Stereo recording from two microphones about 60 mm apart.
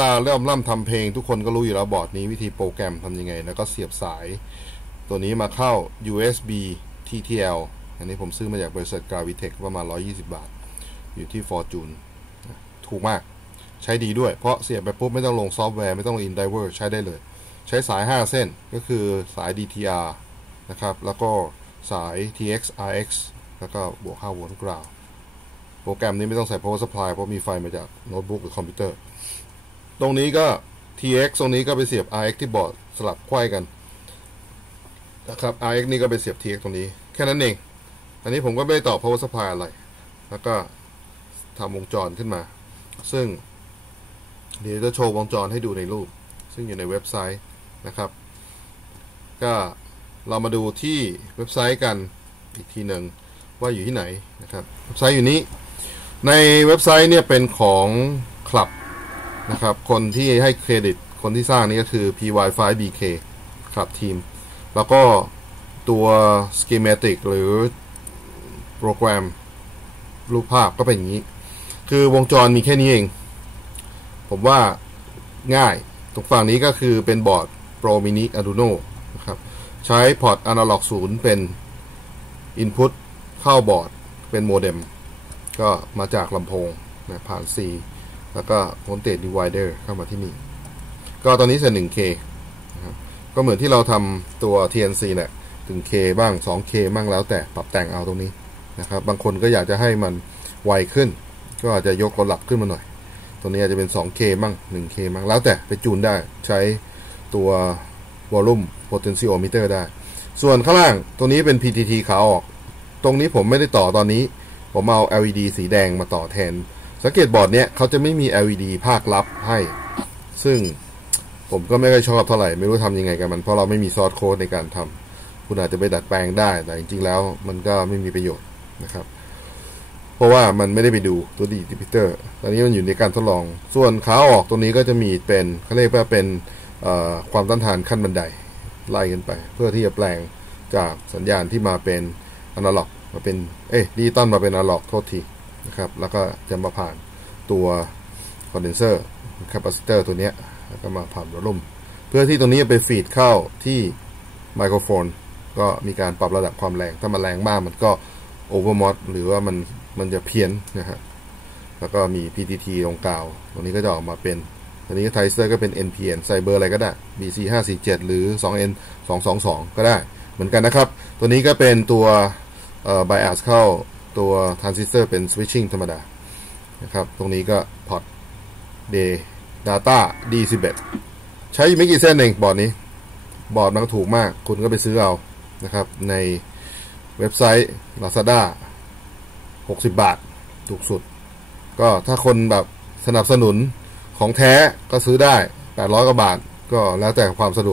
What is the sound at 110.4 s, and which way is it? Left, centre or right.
Speech, right.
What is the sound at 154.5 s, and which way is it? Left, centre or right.
Speech, right.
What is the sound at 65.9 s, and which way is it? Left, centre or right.
Speech, right.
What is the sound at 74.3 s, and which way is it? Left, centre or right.
Speech, right.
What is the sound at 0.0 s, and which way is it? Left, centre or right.
Speech, right.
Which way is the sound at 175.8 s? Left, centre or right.
Right.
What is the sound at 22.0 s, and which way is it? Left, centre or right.
Speech, right.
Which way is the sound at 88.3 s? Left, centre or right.
Right.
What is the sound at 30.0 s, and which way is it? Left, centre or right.
Speech, right.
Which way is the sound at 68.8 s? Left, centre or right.
Right.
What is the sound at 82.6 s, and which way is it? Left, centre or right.
Speech, right.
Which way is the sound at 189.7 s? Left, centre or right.
Right.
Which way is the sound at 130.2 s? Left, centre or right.
Right.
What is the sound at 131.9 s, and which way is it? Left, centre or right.
Speech, right.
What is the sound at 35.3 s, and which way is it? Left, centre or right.
A man's voice, right.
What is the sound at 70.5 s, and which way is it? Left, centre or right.
Speech, right.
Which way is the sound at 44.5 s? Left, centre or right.
Right.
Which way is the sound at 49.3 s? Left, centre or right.
Right.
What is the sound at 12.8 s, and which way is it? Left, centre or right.
Speech, right.